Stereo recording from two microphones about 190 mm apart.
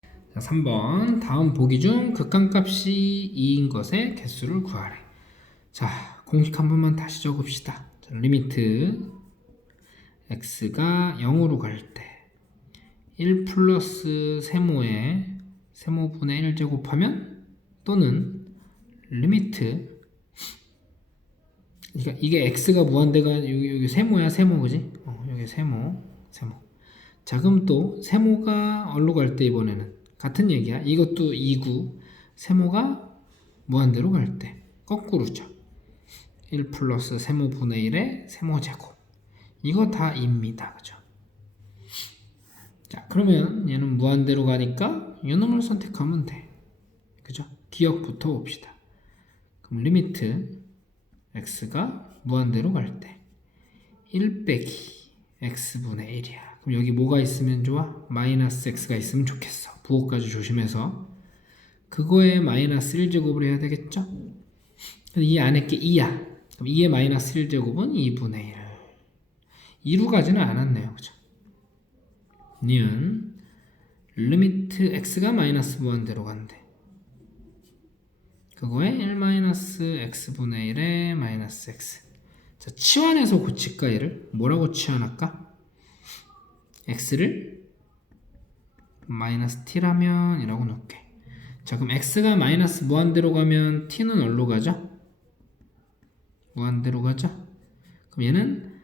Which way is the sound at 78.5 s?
40° left (ahead or behind).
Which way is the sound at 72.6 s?
40° left (ahead or behind).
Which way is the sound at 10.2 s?
40° left (ahead or behind).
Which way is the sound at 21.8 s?
35° left (ahead or behind).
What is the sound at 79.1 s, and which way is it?
Speech, 40° left (ahead or behind).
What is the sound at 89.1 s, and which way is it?
Speech, 45° left (ahead or behind).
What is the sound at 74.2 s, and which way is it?
Speech, 40° left (ahead or behind).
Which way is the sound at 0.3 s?
40° left (ahead or behind).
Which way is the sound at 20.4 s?
30° left (ahead or behind).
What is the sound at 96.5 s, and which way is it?
Speech, 40° left (ahead or behind).